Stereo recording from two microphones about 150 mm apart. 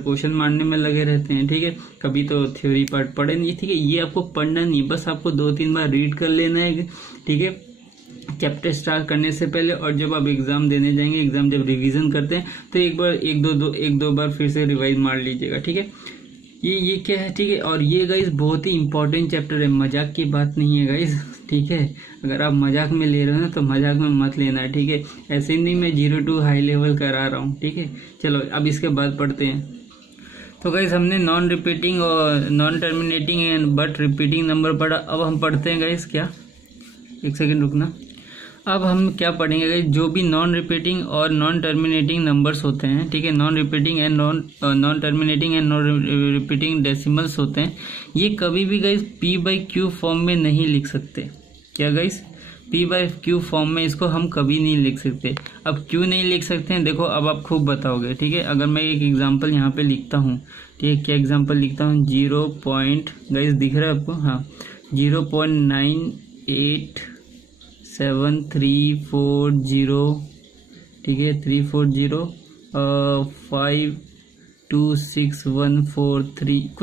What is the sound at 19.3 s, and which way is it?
Speech, 20° left (ahead or behind).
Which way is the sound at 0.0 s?
20° left (ahead or behind).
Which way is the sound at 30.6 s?
15° left (ahead or behind).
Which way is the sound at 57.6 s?
15° left (ahead or behind).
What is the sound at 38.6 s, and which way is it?
Speech, 10° left (ahead or behind).